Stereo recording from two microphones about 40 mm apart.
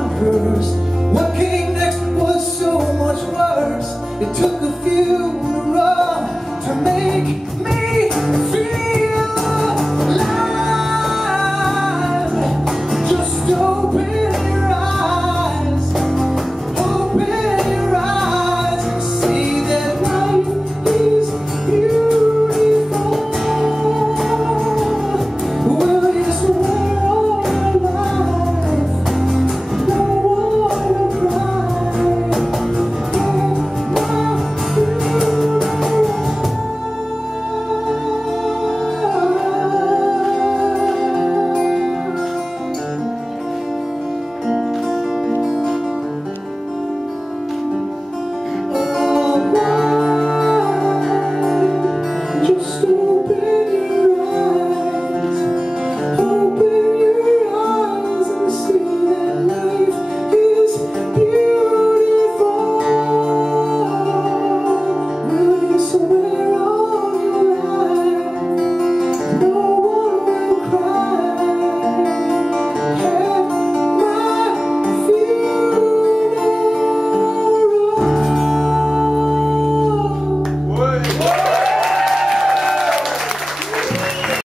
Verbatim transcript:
What came next was so much worse. It took a funeral to make me feel alive. Just open your eyes, open your eyes and see that life is beautiful. Well, yes, we're all alive. No one will cry. Just open your eyes, open your eyes and see that life is beautiful. Really swear all your life, no one will cry at my funeral.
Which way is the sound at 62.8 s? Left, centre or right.
Centre.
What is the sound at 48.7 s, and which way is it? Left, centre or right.
Music, centre.